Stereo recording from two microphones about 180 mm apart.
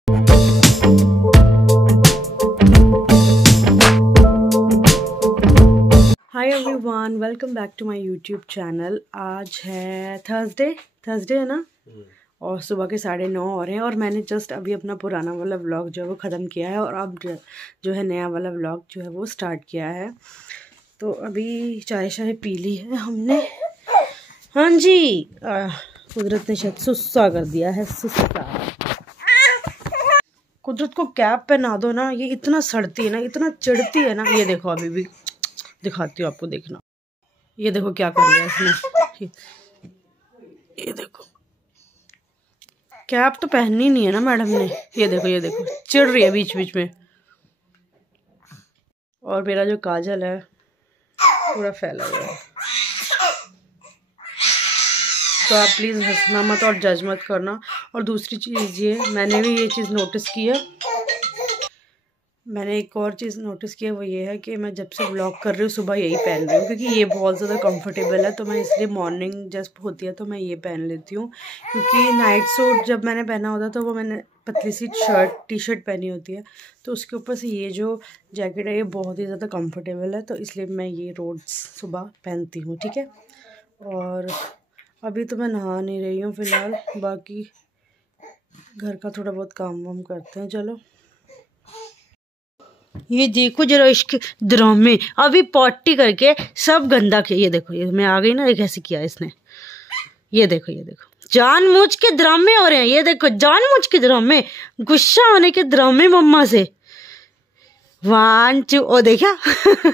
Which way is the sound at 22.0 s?
Centre (ahead or behind).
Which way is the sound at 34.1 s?
10° left (ahead or behind).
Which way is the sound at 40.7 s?
Centre (ahead or behind).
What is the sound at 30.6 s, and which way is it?
A woman's voice, 5° left (ahead or behind).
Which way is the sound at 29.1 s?
70° left (ahead or behind).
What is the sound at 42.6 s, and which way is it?
Speech, 10° left (ahead or behind).